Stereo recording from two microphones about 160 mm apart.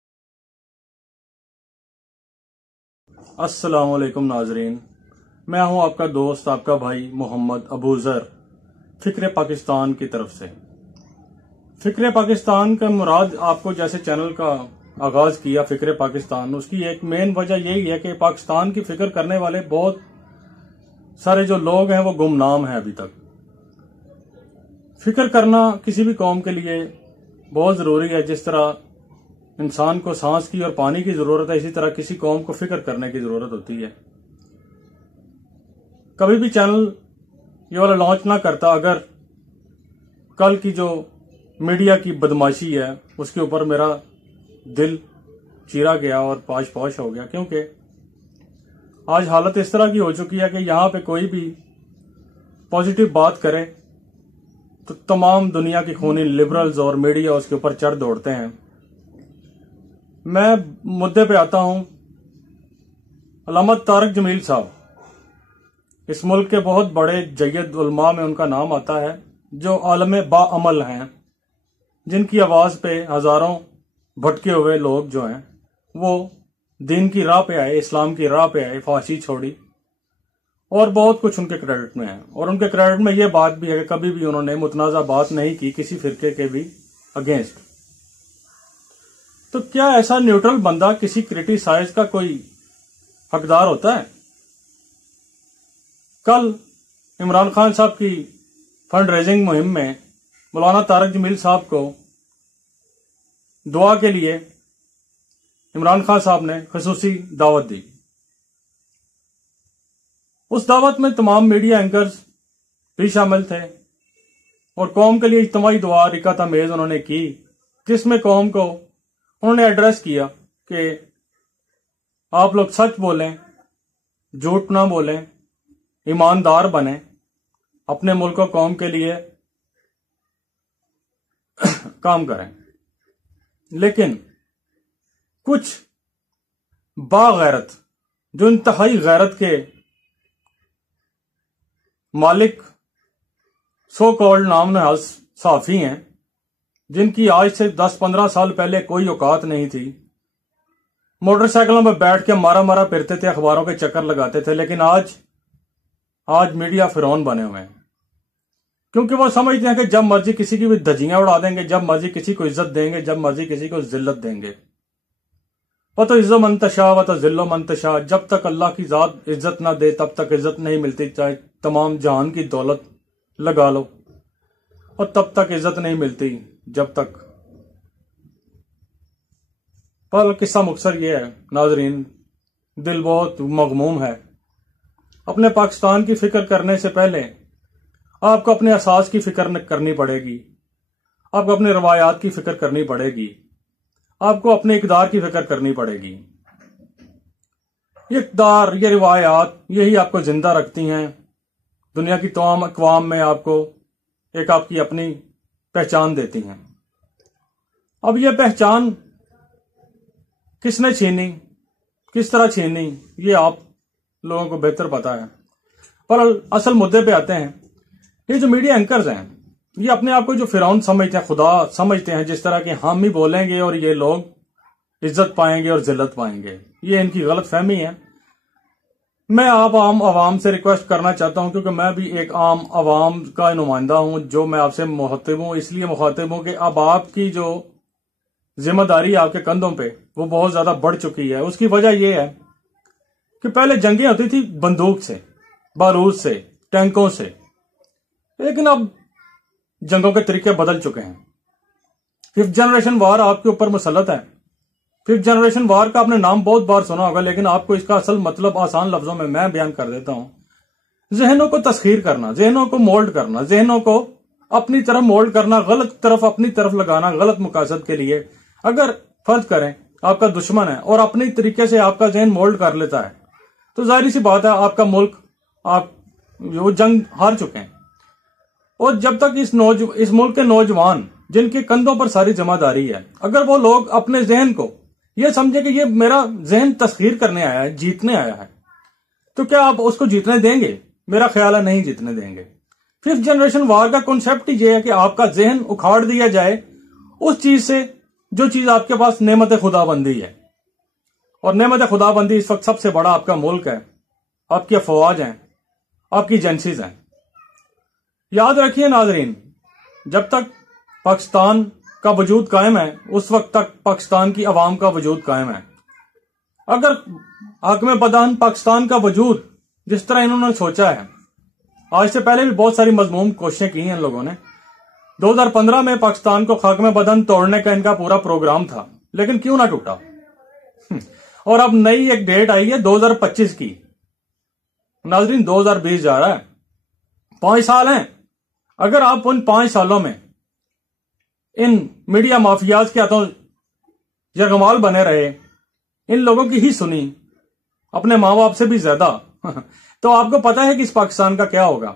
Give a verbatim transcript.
अस्सलाम वालेकुम नाजरीन, मैं हूं आपका दोस्त आपका भाई मोहम्मद अबूजर फिक्र पाकिस्तान की तरफ से। फिक्र पाकिस्तान का मुराद आपको जैसे चैनल का आगाज किया फिक्र पाकिस्तान, उसकी एक मेन वजह यही है कि पाकिस्तान की फिक्र करने वाले बहुत सारे जो लोग हैं वो गुमनाम हैं अभी तक। फिक्र करना किसी भी कौम के लिए बहुत जरूरी है। जिस तरह इंसान को सांस की और पानी की जरूरत है, इसी तरह किसी कौम को फिक्र करने की जरूरत होती है। कभी भी चैनल ये वाला लॉन्च ना करता अगर कल की जो मीडिया की बदमाशी है उसके ऊपर मेरा दिल चीरा गया और पाश पौश हो गया, क्योंकि आज हालत इस तरह की हो चुकी है कि यहां पे कोई भी पॉजिटिव बात करे तो तमाम दुनिया की खूनी लिबरल्स और मीडिया उसके ऊपर चढ़ दौड़ते हैं। मैं मुद्दे पे आता हूं। अल्लामा तारिक जमील साहब इस मुल्क के बहुत बड़े जय्यद उलमा में उनका नाम आता है, जो आलम बाअमल हैं, जिनकी आवाज पे हजारों भटके हुए लोग जो हैं वो दीन की राह पे आए, इस्लाम की राह पे आए, फांसी छोड़ी और बहुत कुछ उनके क्रेडिट में है। और उनके क्रेडिट में ये बात भी है कि कभी भी उन्होंने मुतनाज़ा बात नहीं की किसी फिरके के भी अगेंस्ट। तो क्या ऐसा न्यूट्रल बंदा किसी क्रिटिसाइज का कोई हकदार होता है? कल इमरान खान साहब की फंड रेजिंग मुहिम में मौलाना तारिक जमील साहब को दुआ के लिए इमरान खान साहब ने खसूसी दावत दी। उस दावत में तमाम मीडिया एंकर्स भी शामिल थे और कौम के लिए इज्तिमाई दुआ रिकात आमेज उन्होंने की, जिसमें कौम को उन्होंने एड्रेस किया कि आप लोग सच बोलें, झूठ ना बोलें, ईमानदार बने, अपने मुल्क और कौम के लिए काम करें। लेकिन कुछ बागैरत जो इंतहाई गैरत के मालिक सो कॉल्ड नाम नहाज साफी हैं, जिनकी आज से दस पंद्रह साल पहले कोई औकात नहीं थी, मोटरसाइकिलों पर बैठ के मारा मारा फिरते थे, अखबारों के चक्कर लगाते थे, लेकिन आज आज मीडिया फिरौन बने हुए हैं, क्योंकि वो समझते हैं कि जब मर्जी किसी की भी धज्जियां उड़ा देंगे, जब मर्जी किसी को इज्जत देंगे, जब मर्जी किसी को जिल्लत देंगे। पतो इज्जो मंतशा व तो जिल्लो मंतशा, जब तक अल्लाह की जात इज्जत ना दे तब तक इज्जत नहीं मिलती, चाहे तमाम जहान की दौलत लगा लो, और तब तक इज्जत नहीं मिलती जब तक। पर किस्सा मुख्तसर ये है नाजरीन, दिल बहुत मगमूम है। अपने पाकिस्तान की फिक्र करने से पहले आपको अपने असास की फिक्र करनी पड़ेगी, आपको अपने रवायात की फिक्र करनी पड़ेगी। आपको अपने इक़्तिदार की फिक्र करनी पड़ेगी। ये इक़्तिदार, ये रिवायात, यही आपको जिंदा रखती हैं। दुनिया की तमाम अक़वाम में आपको एक आपकी अपनी पहचान देती हैं। अब यह पहचान किसने छीनी, किस तरह छीनी, ये आप लोगों को बेहतर पता है। पर असल मुद्दे पे आते हैं। ये जो मीडिया एंकर्स हैं, ये अपने आप को जो फिरौन समझते हैं, खुदा समझते हैं, जिस तरह के हम ही बोलेंगे और ये लोग इज्जत पाएंगे और जिल्लत पाएंगे, ये इनकी गलत फहमी है। मैं आप आम आवाम से रिक्वेस्ट करना चाहता हूं, क्योंकि मैं भी एक आम आवाम का नुमाइंदा हूं, जो मैं आपसे मुखातिब हूं। इसलिए मुखातिब हूं कि अब आपकी जो जिम्मेदारी आपके कंधों पे वो बहुत ज्यादा बढ़ चुकी है। उसकी वजह यह है कि पहले जंगें होती थी बंदूक से, बारूद से, टैंकों से, लेकिन अब जंगों के तरीके बदल चुके हैं। फिफ्थ जनरेशन वार आपके ऊपर मुसल्लत है। फिफ्थ जनरेशन वार का आपने नाम बहुत बार सुना होगा, लेकिन आपको इसका असल मतलब आसान लफ्जों में मैं बयान कर देता हूं। जहनों को तस्खीर करना, जहनों को मोल्ड करना, जहनों को अपनी तरफ मोल्ड करना, गलत तरफ अपनी तरफ लगाना, गलत मुकासद के लिए। अगर फर्ज करें आपका दुश्मन है और अपनी तरीके से आपका जहन मोल्ड कर लेता है, तो जाहिर सी बात है आपका मुल्क, आप वो जंग हार चुके हैं। और जब तक इस नौज इस मुल्क के नौजवान, जिनके कंधों पर सारी जिम्मेदारी है, अगर वो लोग अपने जहन को ये समझे कि ये मेरा जहन तस्खीर करने आया है, जीतने आया है, तो क्या आप उसको जीतने देंगे? मेरा ख्याल है नहीं जीतने देंगे। फिफ्थ जनरेशन वार का कॉन्सेप्ट ही ये है कि आपका जहन उखाड़ दिया जाए उस चीज से जो चीज आपके पास नेमत खुदाबंदी है। और नेमत खुदाबंदी इस वक्त सबसे बड़ा आपका मुल्क है, आपकी अफवाज हैं, आपकी एजेंसीज हैं। याद रखिए नाजरीन, जब तक पाकिस्तान का वजूद कायम है, उस वक्त तक पाकिस्तान की अवाम का वजूद कायम है। अगर हाकिम बदान पाकिस्तान का वजूद जिस तरह इन्होंने सोचा है, आज से पहले भी बहुत सारी मजमूम कोशिशें की हैं इन लोगों ने। दो हज़ार पंद्रह में पाकिस्तान को खाकमे बदन तोड़ने का इनका पूरा प्रोग्राम था, लेकिन क्यों ना टूटा। और अब नई एक डेट आई है दो हज़ार पच्चीस की। नाजरीन, दो हज़ार बीस जा रहा है, पांच साल हैं। अगर आप उन पांच सालों में इन मीडिया माफियाज के हाथों यरगमाल बने रहे, इन लोगों की ही सुनी, अपने माँ बाप से भी ज्यादा, तो आपको पता है कि इस पाकिस्तान का क्या होगा।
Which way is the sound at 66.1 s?
20° right (ahead or behind).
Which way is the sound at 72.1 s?
20° right (ahead or behind).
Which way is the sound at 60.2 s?
20° right (ahead or behind).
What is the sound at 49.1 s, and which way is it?
A man's voice, 20° right (ahead or behind).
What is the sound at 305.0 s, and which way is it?
Speech, 25° right (ahead or behind).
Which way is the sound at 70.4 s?
15° right (ahead or behind).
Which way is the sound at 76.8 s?
20° right (ahead or behind).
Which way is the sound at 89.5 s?
20° right (ahead or behind).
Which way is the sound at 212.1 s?
20° right (ahead or behind).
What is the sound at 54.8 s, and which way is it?
A man's voice, 20° right (ahead or behind).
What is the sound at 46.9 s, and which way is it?
Speech, 20° right (ahead or behind).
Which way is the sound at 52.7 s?
20° right (ahead or behind).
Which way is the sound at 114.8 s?
20° right (ahead or behind).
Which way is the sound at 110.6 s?
20° right (ahead or behind).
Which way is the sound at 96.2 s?
20° right (ahead or behind).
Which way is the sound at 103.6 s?
20° right (ahead or behind).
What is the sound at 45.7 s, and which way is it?
Speech, 20° right (ahead or behind).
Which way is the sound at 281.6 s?
20° right (ahead or behind).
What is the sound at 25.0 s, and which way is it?
A man's voice, 15° right (ahead or behind).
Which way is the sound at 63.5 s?
20° right (ahead or behind).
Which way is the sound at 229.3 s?
20° right (ahead or behind).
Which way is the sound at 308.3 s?
20° right (ahead or behind).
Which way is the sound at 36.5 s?
20° right (ahead or behind).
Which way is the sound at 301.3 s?
20° right (ahead or behind).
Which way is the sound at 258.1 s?
20° right (ahead or behind).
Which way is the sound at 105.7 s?
20° right (ahead or behind).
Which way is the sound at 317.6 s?
25° right (ahead or behind).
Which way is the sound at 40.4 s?
20° right (ahead or behind).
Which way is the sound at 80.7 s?
20° right (ahead or behind).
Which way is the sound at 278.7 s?
20° right (ahead or behind).